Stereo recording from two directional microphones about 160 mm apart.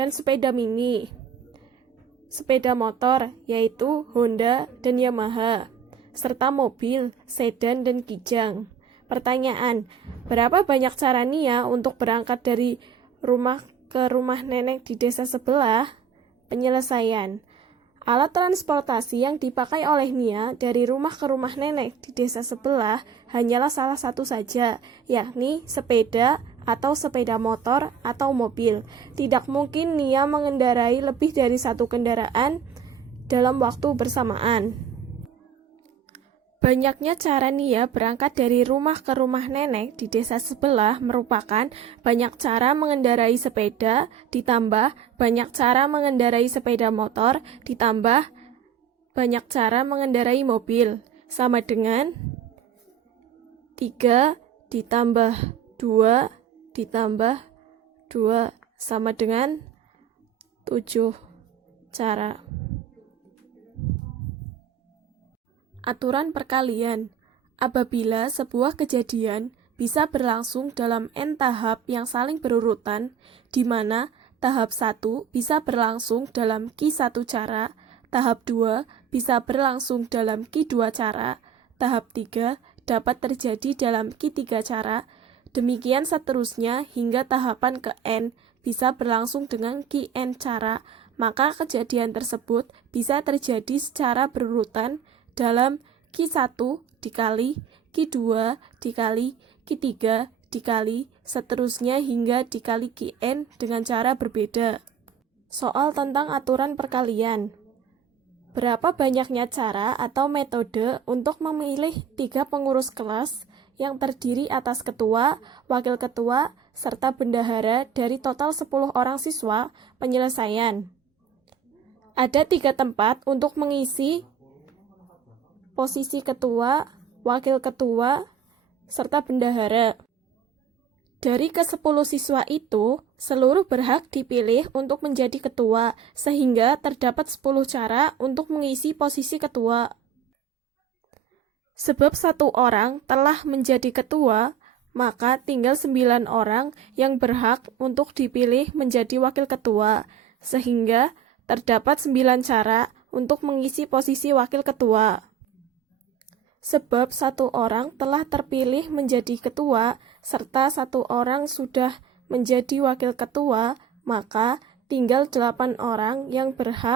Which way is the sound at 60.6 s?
35° right (ahead or behind).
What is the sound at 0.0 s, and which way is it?
A woman's voice, 25° right (ahead or behind).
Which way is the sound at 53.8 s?
40° right (ahead or behind).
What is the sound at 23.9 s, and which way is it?
A woman's voice, 25° right (ahead or behind).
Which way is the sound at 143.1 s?
45° right (ahead or behind).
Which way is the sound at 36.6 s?
40° right (ahead or behind).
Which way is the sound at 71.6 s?
35° right (ahead or behind).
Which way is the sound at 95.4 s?
35° right (ahead or behind).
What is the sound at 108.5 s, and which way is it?
A woman's voice, 30° right (ahead or behind).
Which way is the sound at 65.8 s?
30° right (ahead or behind).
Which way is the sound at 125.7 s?
25° right (ahead or behind).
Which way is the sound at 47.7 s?
40° right (ahead or behind).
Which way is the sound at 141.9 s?
40° right (ahead or behind).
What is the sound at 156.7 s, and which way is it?
Speech, 30° right (ahead or behind).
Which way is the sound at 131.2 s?
35° right (ahead or behind).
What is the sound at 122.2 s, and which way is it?
Speech, 30° right (ahead or behind).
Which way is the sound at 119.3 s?
25° right (ahead or behind).